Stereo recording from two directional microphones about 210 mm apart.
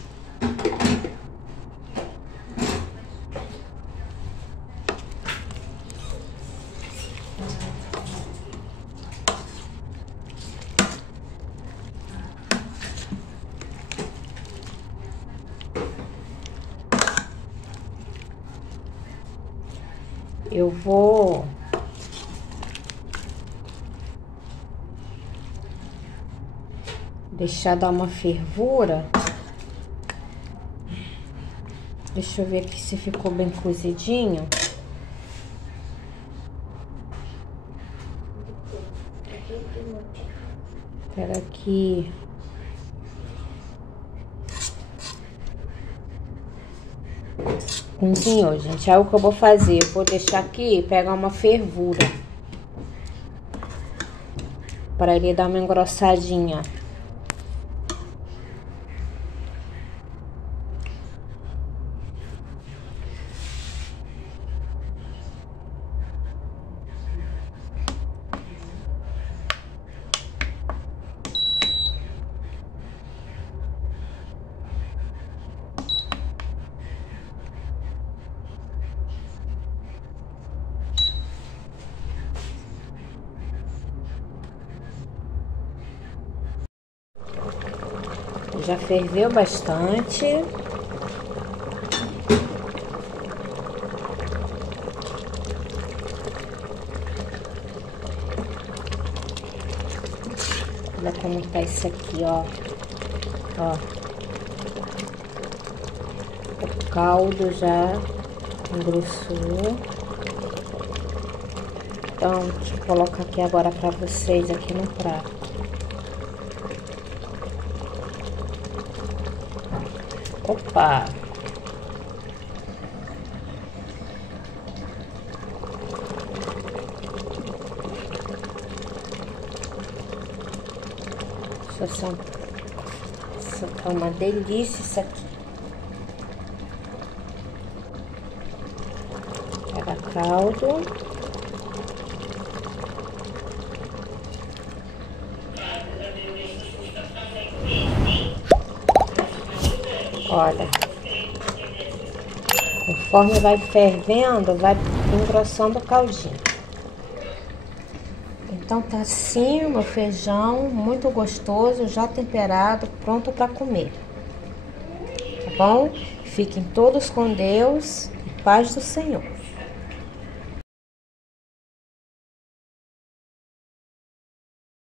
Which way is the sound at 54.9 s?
5° left (ahead or behind).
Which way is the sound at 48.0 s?
10° left (ahead or behind).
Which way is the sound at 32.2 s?
20° left (ahead or behind).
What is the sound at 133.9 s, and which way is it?
Speech, 5° left (ahead or behind).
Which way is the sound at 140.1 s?
10° left (ahead or behind).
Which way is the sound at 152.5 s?
Centre (ahead or behind).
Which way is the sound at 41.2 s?
5° left (ahead or behind).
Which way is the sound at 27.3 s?
20° left (ahead or behind).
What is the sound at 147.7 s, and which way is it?
Plop, centre (ahead or behind).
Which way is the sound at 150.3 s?
Centre (ahead or behind).